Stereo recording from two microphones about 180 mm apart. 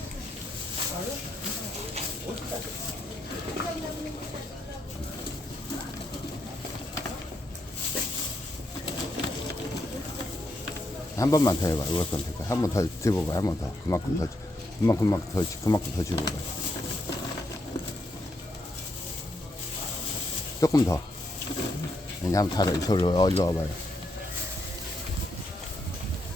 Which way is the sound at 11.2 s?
20° left (ahead or behind).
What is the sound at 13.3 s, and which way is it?
Speech, 20° left (ahead or behind).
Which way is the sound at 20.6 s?
20° left (ahead or behind).